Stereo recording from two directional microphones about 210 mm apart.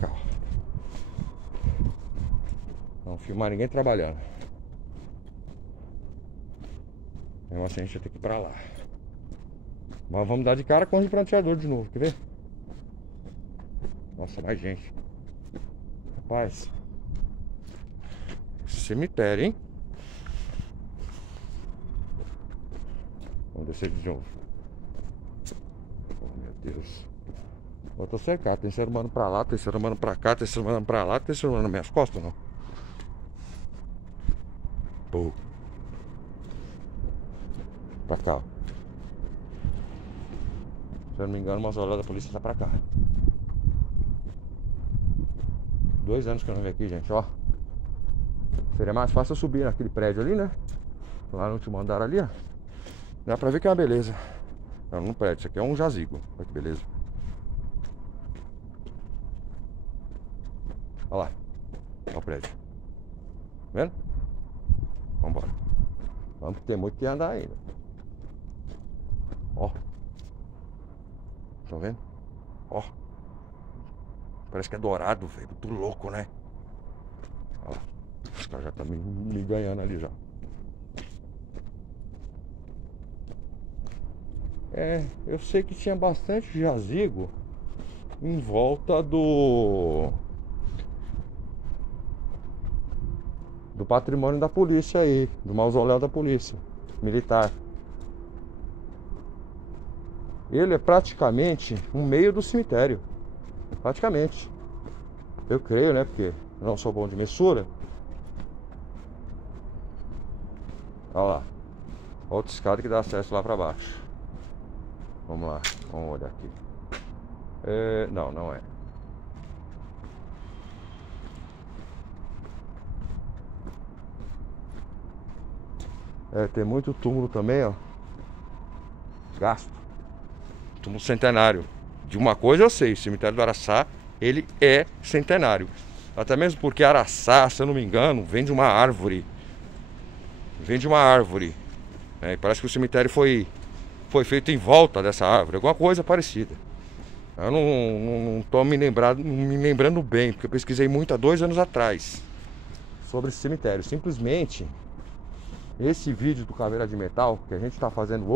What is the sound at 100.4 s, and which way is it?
Speech, 15° left (ahead or behind).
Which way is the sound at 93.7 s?
10° left (ahead or behind).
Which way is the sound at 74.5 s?
10° right (ahead or behind).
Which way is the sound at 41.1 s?
25° left (ahead or behind).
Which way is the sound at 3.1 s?
35° left (ahead or behind).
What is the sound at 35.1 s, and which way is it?
Speech, 5° right (ahead or behind).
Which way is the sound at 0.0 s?
35° left (ahead or behind).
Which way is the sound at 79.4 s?
30° left (ahead or behind).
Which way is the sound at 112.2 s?
5° left (ahead or behind).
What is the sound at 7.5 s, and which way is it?
A man's voice, 40° left (ahead or behind).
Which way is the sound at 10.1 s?
40° left (ahead or behind).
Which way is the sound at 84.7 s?
40° left (ahead or behind).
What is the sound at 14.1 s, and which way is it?
Speech, 45° left (ahead or behind).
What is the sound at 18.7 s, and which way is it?
Speech, centre (ahead or behind).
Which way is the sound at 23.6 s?
40° left (ahead or behind).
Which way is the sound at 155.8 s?
20° left (ahead or behind).